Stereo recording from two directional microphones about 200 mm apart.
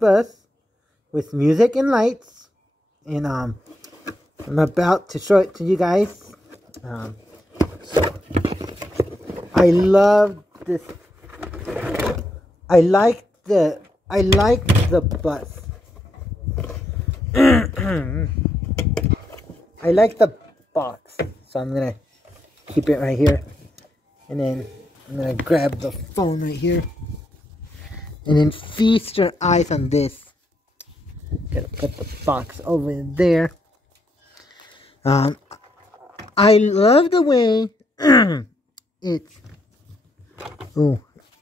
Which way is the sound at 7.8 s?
25° right (ahead or behind).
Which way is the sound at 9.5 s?
Centre (ahead or behind).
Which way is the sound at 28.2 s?
25° left (ahead or behind).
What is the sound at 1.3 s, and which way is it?
Speech, centre (ahead or behind).